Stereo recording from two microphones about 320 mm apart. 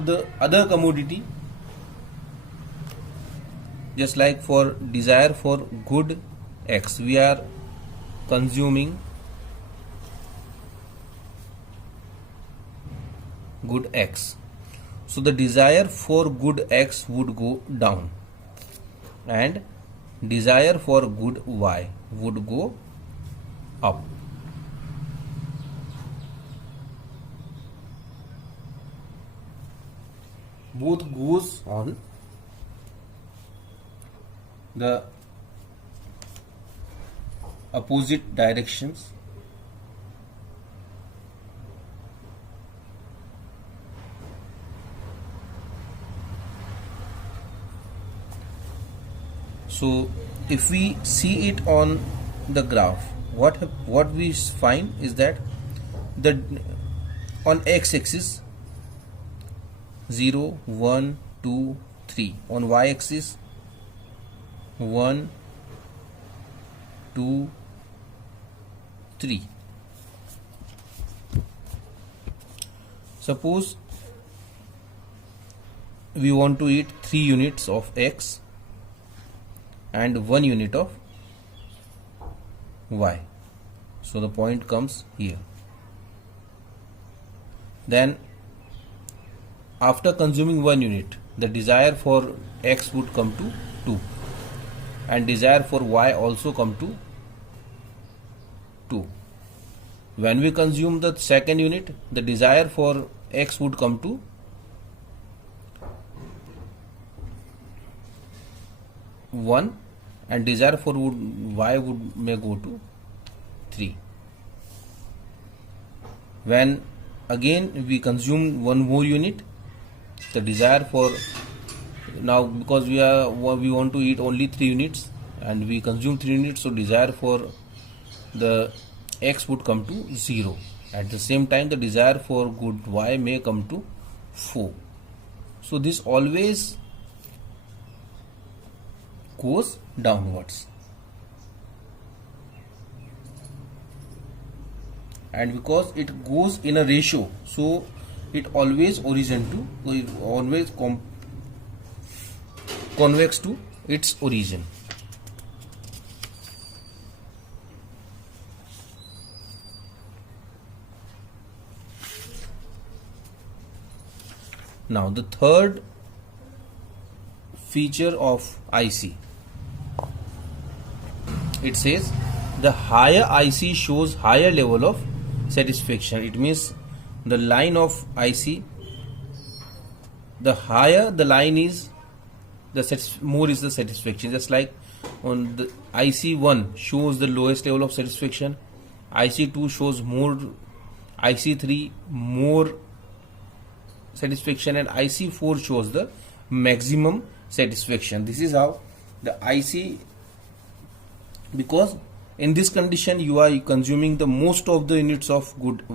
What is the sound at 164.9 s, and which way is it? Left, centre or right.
Speech, right.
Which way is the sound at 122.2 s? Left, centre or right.
Right.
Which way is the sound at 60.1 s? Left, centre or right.
Right.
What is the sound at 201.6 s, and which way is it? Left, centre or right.
Speech, right.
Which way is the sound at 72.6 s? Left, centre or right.
Right.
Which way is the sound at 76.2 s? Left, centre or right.
Right.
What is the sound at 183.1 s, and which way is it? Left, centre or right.
Speech, right.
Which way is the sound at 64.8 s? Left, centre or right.
Right.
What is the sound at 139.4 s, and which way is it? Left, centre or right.
Speech, right.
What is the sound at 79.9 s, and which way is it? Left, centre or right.
Speech, right.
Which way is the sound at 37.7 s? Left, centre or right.
Right.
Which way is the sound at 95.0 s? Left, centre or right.
Right.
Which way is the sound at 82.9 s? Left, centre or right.
Right.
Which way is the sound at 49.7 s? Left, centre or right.
Right.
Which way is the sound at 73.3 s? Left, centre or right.
Right.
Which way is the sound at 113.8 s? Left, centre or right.
Right.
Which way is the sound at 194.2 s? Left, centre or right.
Right.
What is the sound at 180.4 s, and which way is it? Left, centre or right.
Speech, right.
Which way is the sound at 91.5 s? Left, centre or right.
Right.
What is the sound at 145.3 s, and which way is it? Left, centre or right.
Speech, right.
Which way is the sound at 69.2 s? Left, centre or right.
Right.